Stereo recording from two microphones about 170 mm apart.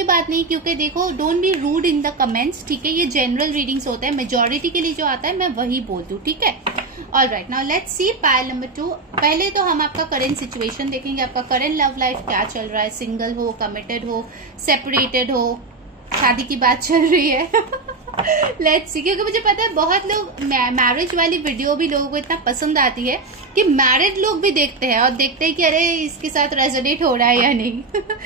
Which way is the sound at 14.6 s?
60° right (ahead or behind).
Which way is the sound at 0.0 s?
55° right (ahead or behind).